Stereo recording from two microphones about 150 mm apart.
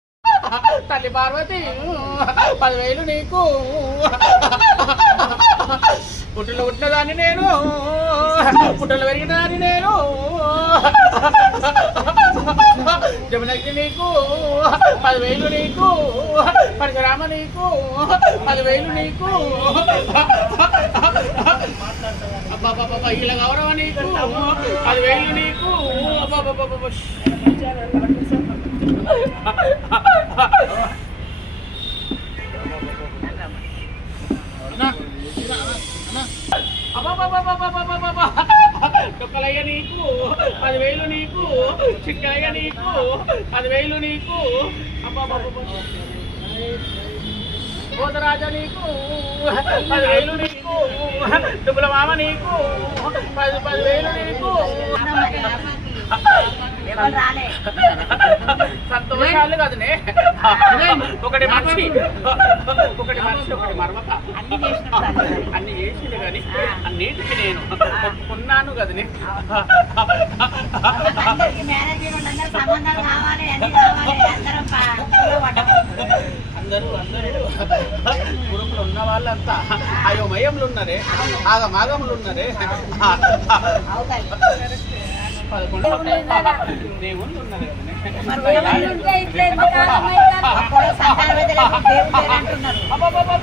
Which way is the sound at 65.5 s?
15° right (ahead or behind).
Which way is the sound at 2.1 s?
30° left (ahead or behind).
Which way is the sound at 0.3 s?
20° left (ahead or behind).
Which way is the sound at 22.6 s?
65° left (ahead or behind).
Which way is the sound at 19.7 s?
60° left (ahead or behind).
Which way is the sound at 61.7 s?
15° right (ahead or behind).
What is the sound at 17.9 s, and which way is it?
A woman's voice, 30° left (ahead or behind).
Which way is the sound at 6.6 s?
10° left (ahead or behind).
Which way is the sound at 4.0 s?
40° left (ahead or behind).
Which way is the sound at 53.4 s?
5° right (ahead or behind).